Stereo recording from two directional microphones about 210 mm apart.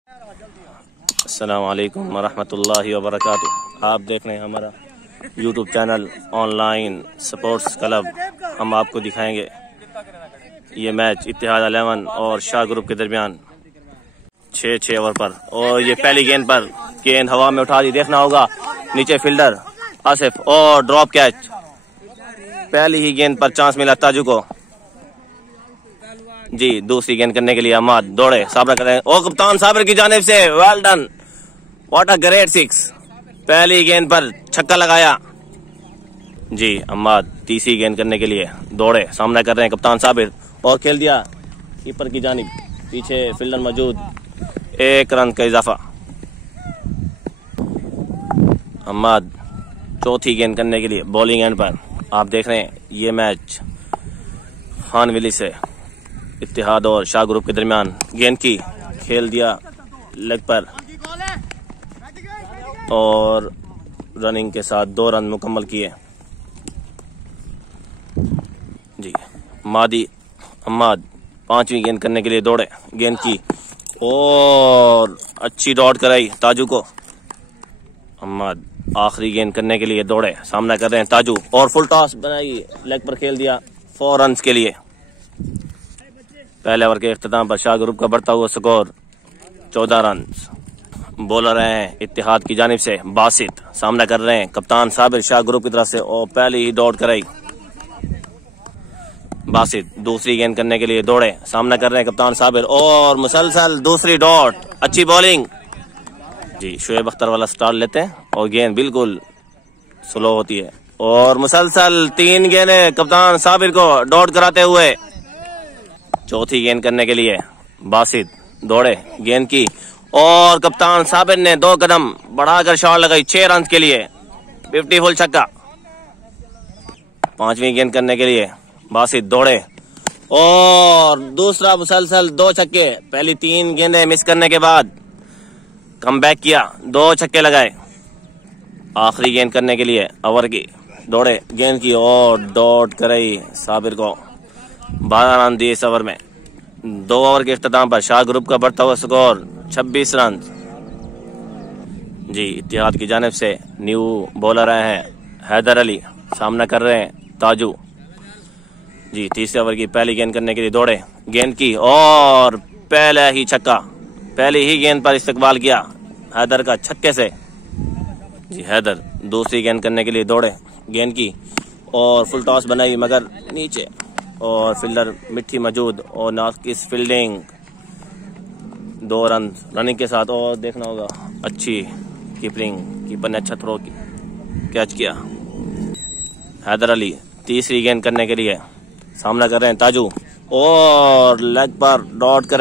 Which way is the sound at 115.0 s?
40° right (ahead or behind).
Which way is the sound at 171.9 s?
25° left (ahead or behind).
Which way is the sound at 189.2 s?
15° left (ahead or behind).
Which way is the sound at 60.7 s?
Centre (ahead or behind).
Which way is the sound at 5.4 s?
25° right (ahead or behind).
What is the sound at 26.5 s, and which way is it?
Speech, centre (ahead or behind).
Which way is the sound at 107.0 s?
Centre (ahead or behind).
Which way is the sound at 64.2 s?
15° left (ahead or behind).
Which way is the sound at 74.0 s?
30° left (ahead or behind).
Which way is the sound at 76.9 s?
40° right (ahead or behind).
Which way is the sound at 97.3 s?
40° right (ahead or behind).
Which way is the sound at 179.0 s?
10° left (ahead or behind).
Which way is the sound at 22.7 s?
15° right (ahead or behind).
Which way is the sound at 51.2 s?
30° right (ahead or behind).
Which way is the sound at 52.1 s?
15° right (ahead or behind).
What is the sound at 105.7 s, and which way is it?
Run, 40° right (ahead or behind).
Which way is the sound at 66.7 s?
30° left (ahead or behind).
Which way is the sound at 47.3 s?
50° right (ahead or behind).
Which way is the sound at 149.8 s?
Centre (ahead or behind).